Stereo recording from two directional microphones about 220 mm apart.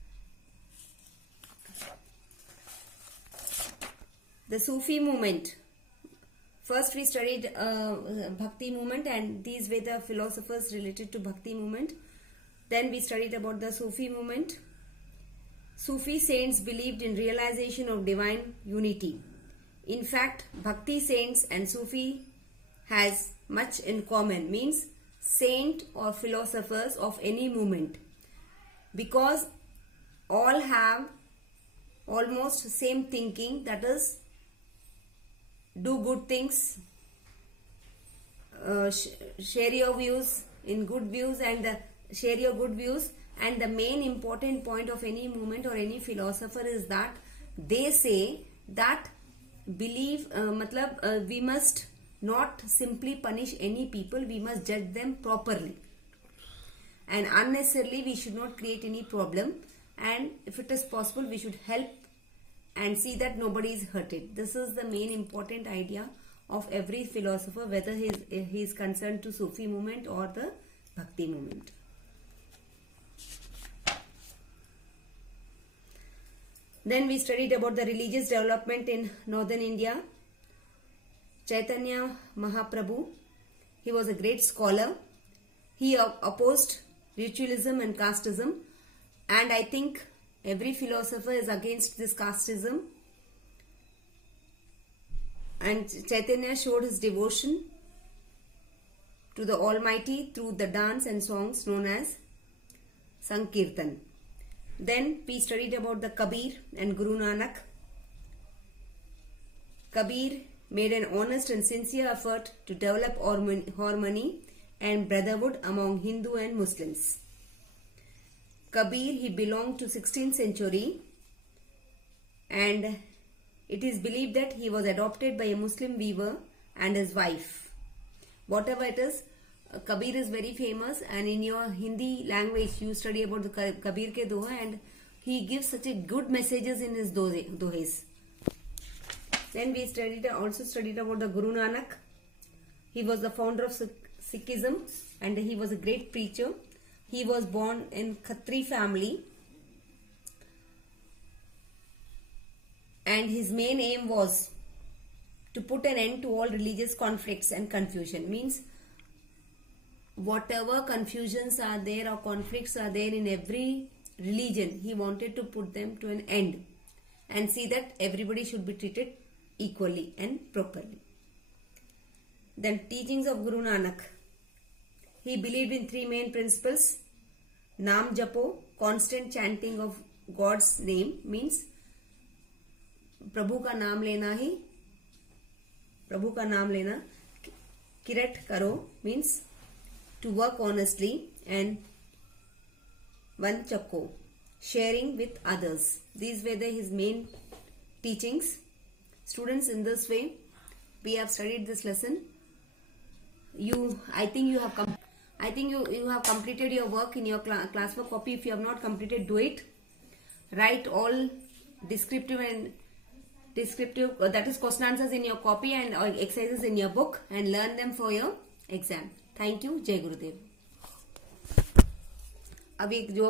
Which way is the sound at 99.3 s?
45° right (ahead or behind).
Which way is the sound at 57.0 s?
50° right (ahead or behind).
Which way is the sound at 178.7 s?
45° right (ahead or behind).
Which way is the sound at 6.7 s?
45° right (ahead or behind).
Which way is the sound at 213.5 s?
45° right (ahead or behind).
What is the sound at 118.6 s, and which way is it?
Speech, 45° right (ahead or behind).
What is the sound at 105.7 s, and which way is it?
A woman's voice, 50° right (ahead or behind).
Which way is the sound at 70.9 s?
45° right (ahead or behind).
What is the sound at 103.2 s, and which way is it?
A woman's voice, 45° right (ahead or behind).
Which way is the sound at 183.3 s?
45° right (ahead or behind).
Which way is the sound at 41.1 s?
50° right (ahead or behind).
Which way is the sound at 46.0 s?
45° right (ahead or behind).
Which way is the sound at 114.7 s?
45° right (ahead or behind).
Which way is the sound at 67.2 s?
50° right (ahead or behind).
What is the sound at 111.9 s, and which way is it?
Speech, 50° right (ahead or behind).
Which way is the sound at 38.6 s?
50° right (ahead or behind).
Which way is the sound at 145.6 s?
45° right (ahead or behind).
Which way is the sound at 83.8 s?
45° right (ahead or behind).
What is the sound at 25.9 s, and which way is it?
A woman's voice, 45° right (ahead or behind).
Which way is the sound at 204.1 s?
45° right (ahead or behind).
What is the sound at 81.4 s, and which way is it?
A woman's voice, 50° right (ahead or behind).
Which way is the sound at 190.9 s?
45° right (ahead or behind).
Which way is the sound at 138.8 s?
25° left (ahead or behind).